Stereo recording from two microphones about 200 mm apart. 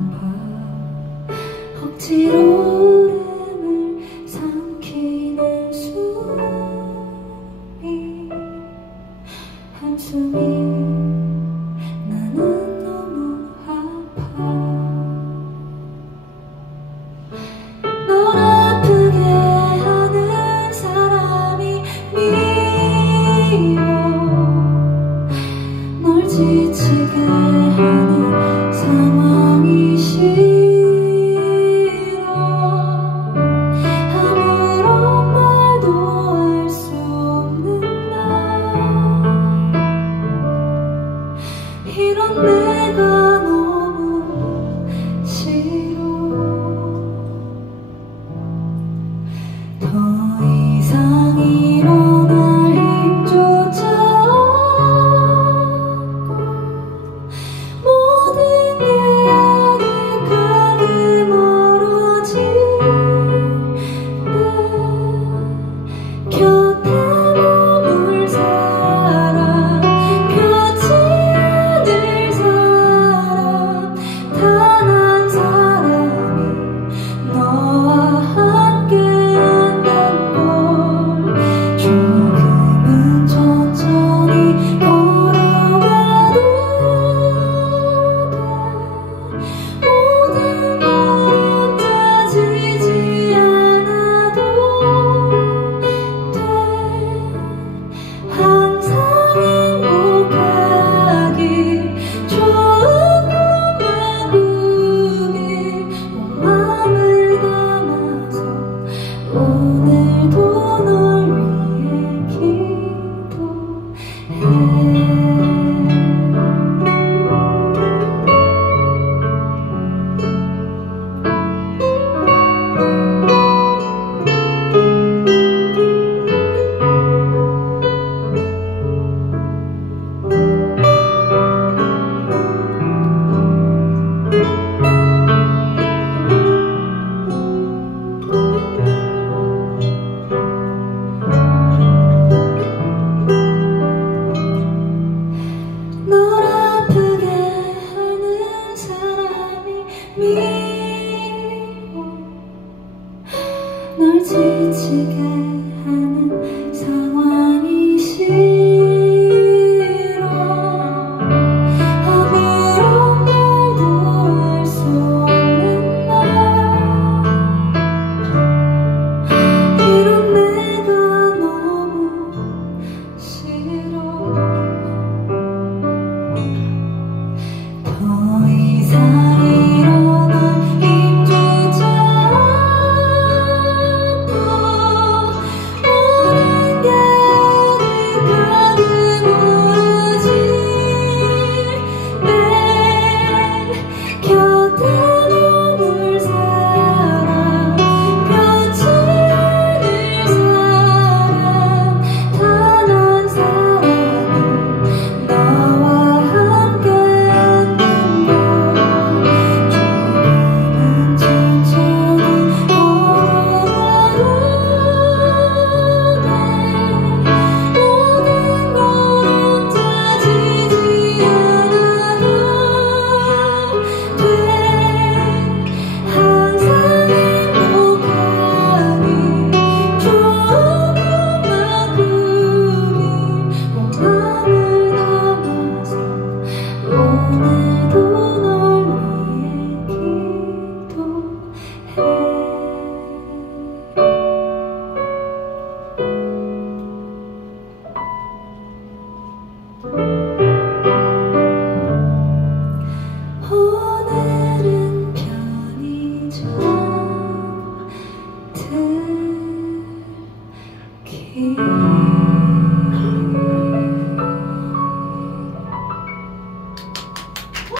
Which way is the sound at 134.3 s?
50° right (ahead or behind).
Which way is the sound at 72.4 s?
50° right (ahead or behind).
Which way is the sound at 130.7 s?
50° right (ahead or behind).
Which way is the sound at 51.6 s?
50° right (ahead or behind).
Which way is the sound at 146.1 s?
50° right (ahead or behind).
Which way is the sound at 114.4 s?
50° right (ahead or behind).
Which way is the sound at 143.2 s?
50° right (ahead or behind).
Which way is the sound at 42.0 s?
50° right (ahead or behind).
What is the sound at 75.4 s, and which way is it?
Music, 50° right (ahead or behind).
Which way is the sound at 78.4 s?
50° right (ahead or behind).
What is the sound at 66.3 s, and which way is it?
Music, 50° right (ahead or behind).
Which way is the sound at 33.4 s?
45° right (ahead or behind).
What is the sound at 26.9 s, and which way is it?
Music, 50° right (ahead or behind).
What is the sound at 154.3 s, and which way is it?
Music, 50° right (ahead or behind).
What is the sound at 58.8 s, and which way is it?
Music, 45° right (ahead or behind).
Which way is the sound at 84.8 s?
50° right (ahead or behind).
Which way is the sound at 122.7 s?
45° right (ahead or behind).